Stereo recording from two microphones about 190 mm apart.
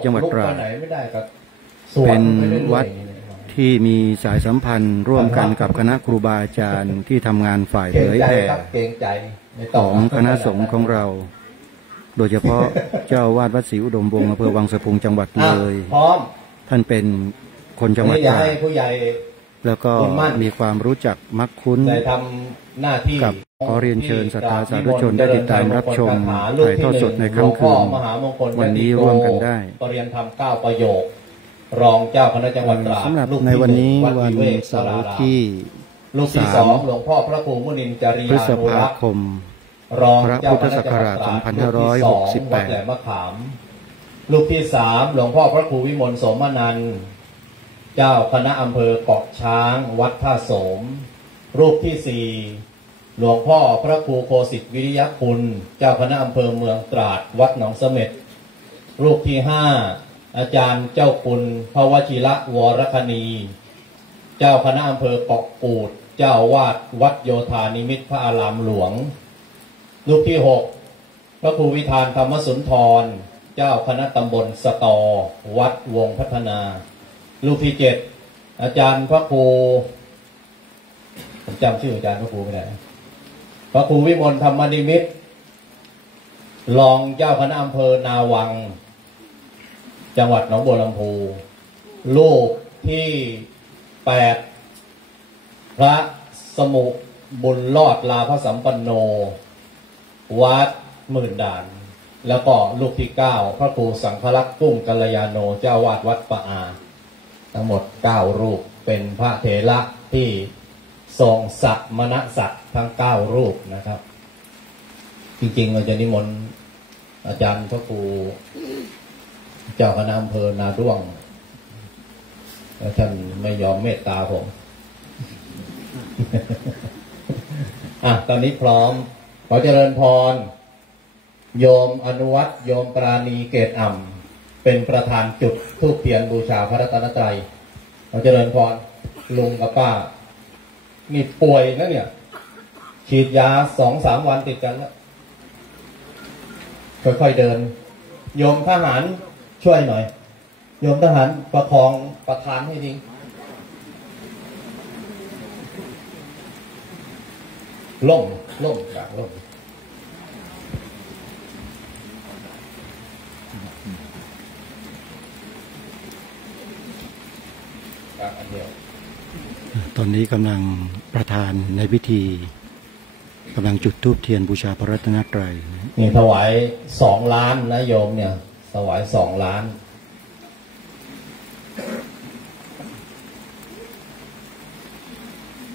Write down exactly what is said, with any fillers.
จังหวัดตราดเป็นวัดที่มีสายสัมพันธ์ร่วมกันกับคณะครูบาอาจารย์ที่ทำงานฝ่ายเผยแผ่ของคณะสงฆ์ของเราโดยเฉพาะเจ้าวาดวัดศรีอุดมวงศ์อำเภอวังสะพุงจังหวัดเลยท่านเป็นคนจังหวัดตราดแล้วก็มีความรู้จักมักคุ้นกับขอเรียนเชิญศรัทธาสาธุชนได้ติดตามรับชมถ่ายทอดสดในค่ำคืนวันนี้ร่วมกันได้ปริญญาธรรมเก้าประโยครองเจ้าคณะจังหวัดตราดสำหรับในวันนี้วันเสาร์ที่สามหลวงพ่อพระครูมุนินจริยานุรักษ์พฤษภาคมพระพุทธศักราชสองพันห้าร้อยหกสิบแปดลูกที่สามหลวงพ่อพระครูวิมลโสมนันท์เจ้าคณะอำเภอเกาะช้างวัดท่าโสมรูปที่สี่หลวงพ่อพระครูโคสิทธิวิริยคุณเจ้าคณะอำเภอเมืองตราดวัดหนองเสม็ดรูปที่ห้าอาจารย์เจ้าคุณพระวชิระวรคณีเจ้าคณะอำเภอเกาะกูดเจ้าวาดวัดโยธานิมิตรพระอารามหลวงรูปที่หกพระครูวิธานธรรมสุนทรเจ้าคณะตำบลสตอวัดวงพัฒนารูปที่เจ็ดอาจารย์พระครูผมจำชื่ออาจารย์พระครูไม่ได้พระครูวิมลธรรมนิมิตรรองเจ้าคณะอำเภอนาวังจังหวัดหนองบัวลำพูรูปที่แปดพระสมุบุญรอดลาภสัมปันโนวัดหมื่นด่านแล้วก็รูปที่เก้าพระครูสังฆลักษณ์กุ้งกัลยาโนเจ้าวาดวัดปะอาทั้งหมดเก้ารูปเป็นพระเถระที่ทรงสัมณศักดิ์ทั้งเก้ารูปนะครับจริงๆเราจะนิมนต์อาจารย์พระครูเจ้าคณะอำเภอนาด้วงแล้วท่านไม่ยอมเมตตาผมอ่ะตอนนี้พร้อมขอเจริญพรโยมอนุวัตโยมปราณีเกตอ่ำเป็นประธานจุดธูปเทียนบูชาพระรัตนตรัยขอเจริญพรลุงกับป้านี่ป่วยนะเนี่ยฉีดยาสองสามวันติดกันแล้วค่อยๆเดินโยมทหารช่วยหน่อยโยมทหารประคองประธานให้ดีล่มล่มจากล่มตอนนี้กำลังประธานในพิธีกำลังจุดธูปเทียนบูชาพระรัตนตรัยนี่ถวายสองล้านนะโยมเนี่ยถวายสองล้าน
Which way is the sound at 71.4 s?
35° right (ahead or behind).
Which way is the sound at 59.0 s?
35° right (ahead or behind).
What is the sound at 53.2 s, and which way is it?
Speech, 40° right (ahead or behind).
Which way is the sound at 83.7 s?
25° right (ahead or behind).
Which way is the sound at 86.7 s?
30° right (ahead or behind).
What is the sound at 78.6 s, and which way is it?
Speech, 30° right (ahead or behind).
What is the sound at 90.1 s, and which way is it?
Speech, 25° right (ahead or behind).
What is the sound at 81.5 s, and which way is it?
Speech, 30° right (ahead or behind).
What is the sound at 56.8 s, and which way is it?
Speech, 35° right (ahead or behind).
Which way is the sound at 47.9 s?
30° right (ahead or behind).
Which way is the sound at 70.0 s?
30° right (ahead or behind).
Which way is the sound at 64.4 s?
30° right (ahead or behind).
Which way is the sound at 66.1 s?
35° right (ahead or behind).